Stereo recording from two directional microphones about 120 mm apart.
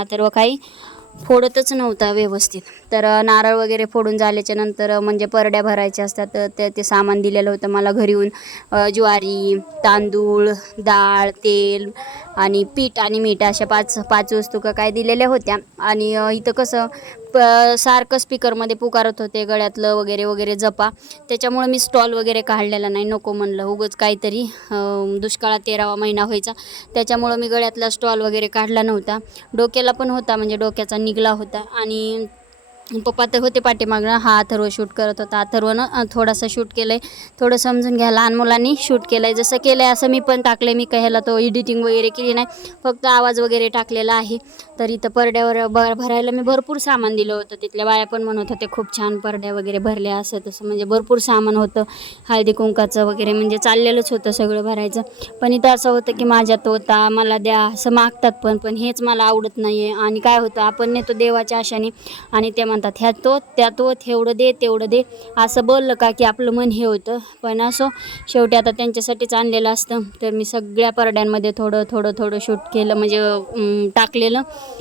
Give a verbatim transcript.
तर काही फोडतच नव्हता व्यवस्थित. तर नारळ वगैरे फोडून झाल्याच्या नंतर म्हणजे परड्या भरायच्या असतात, तर ते ते सामान दिलेलं होतं मला घरी येऊन. ज्वारी, तांदूळ, डाळ, तेल आणि पीठ आणि मीठ अशा पाच पाच वस्तू का काय दिलेल्या होत्या. आणि इथं कसं प सारखं स्पीकरमध्ये पुकारत होते गळ्यातलं वगैरे वगैरे जपा, त्याच्यामुळं मी स्टॉल वगैरे काढलेला नाही, नको म्हणलं उगाच काहीतरी. दुष्काळात तेरावा महिना व्हायचा त्याच्यामुळं मी गळ्यातला स्टॉल वगैरे काढला नव्हता. डोक्याला पण होता म्हणजे डोक्याचा निघला होता. आणि पप्पा तर होते पाठीमागनं, हा अथर्व शूट करत होता. अथर्वनं थोडासा शूट केलं आहे, थोडं समजून घ्या, लहान मुलांनी शूट केलं आहे. जसं केलं आहे असं मी पण टाकलं आहे. मी काय ह्याला तो एडिटिंग वगैरे केली नाही, फक्त आवाज वगैरे टाकलेला आहे. तर इथं परड्यावर ब भरायला मी भरपूर सामान दिलं होतं. तिथल्या बाया पण म्हणत होते खूप छान परड्या वगैरे भरल्या असं तसं, म्हणजे भरपूर सामान होतं. हळदी कुंकाचं वगैरे म्हणजे चाललेलंच होतं सगळं भरायचं. पण इथं असं होतं की माझ्यात होता, मला द्या असं मागतात, पण पण हेच मला आवडत नाही आहे. आणि काय होतं, आपण नेतो देवाच्या आशाने आणि ते म्हणतात ह्या तो त्या तो तेवढं दे तेवढं दे असं बोललं का की आपलं मन हे होतं. पण असो शेवटी आता त्यांच्यासाठीच आणलेलं असतं. तर मी सगळ्या परड्यांमध्ये थोडं थोडं थोडं शूट केलं, म्हणजे टाकलेलं.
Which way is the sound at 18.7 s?
35° right (ahead or behind).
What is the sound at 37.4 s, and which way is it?
A woman's voice, 30° right (ahead or behind).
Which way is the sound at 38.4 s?
45° right (ahead or behind).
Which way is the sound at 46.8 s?
50° right (ahead or behind).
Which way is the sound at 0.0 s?
55° right (ahead or behind).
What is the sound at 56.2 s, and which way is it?
A woman's voice, 60° right (ahead or behind).